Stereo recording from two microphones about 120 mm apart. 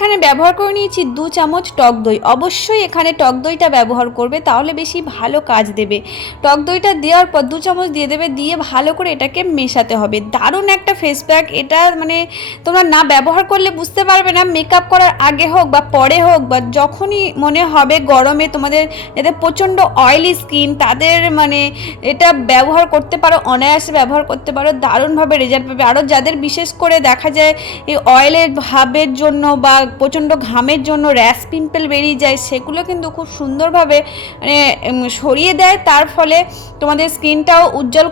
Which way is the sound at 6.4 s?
40° left (ahead or behind).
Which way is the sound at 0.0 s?
45° left (ahead or behind).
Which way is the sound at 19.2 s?
50° left (ahead or behind).